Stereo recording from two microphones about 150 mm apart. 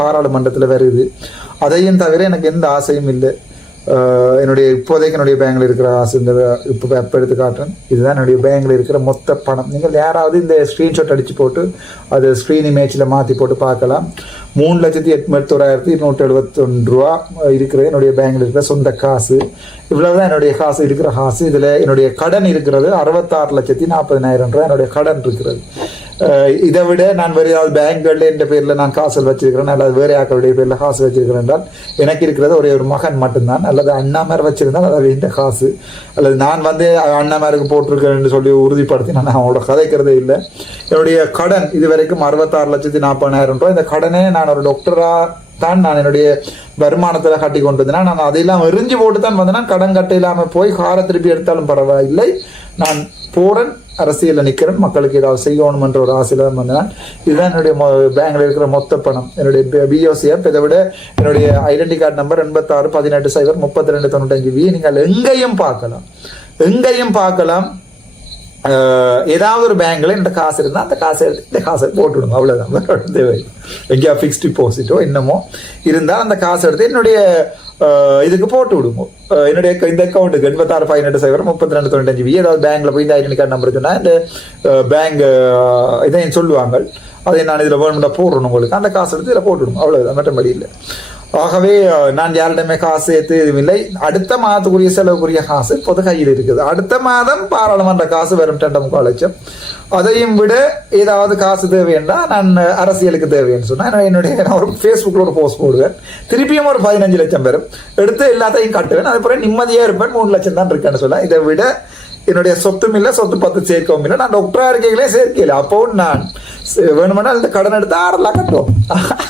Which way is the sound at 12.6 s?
20° right (ahead or behind).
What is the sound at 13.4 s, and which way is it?
A man's voice, 5° right (ahead or behind).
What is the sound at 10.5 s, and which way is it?
A man's voice, 20° right (ahead or behind).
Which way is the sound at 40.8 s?
Centre (ahead or behind).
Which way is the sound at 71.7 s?
Centre (ahead or behind).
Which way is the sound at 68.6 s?
Centre (ahead or behind).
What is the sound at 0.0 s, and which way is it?
A man's voice, centre (ahead or behind).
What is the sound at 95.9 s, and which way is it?
Speech, centre (ahead or behind).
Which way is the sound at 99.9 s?
Centre (ahead or behind).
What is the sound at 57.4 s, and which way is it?
A man's voice, centre (ahead or behind).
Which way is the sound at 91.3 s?
Centre (ahead or behind).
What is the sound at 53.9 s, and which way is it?
A man's voice, centre (ahead or behind).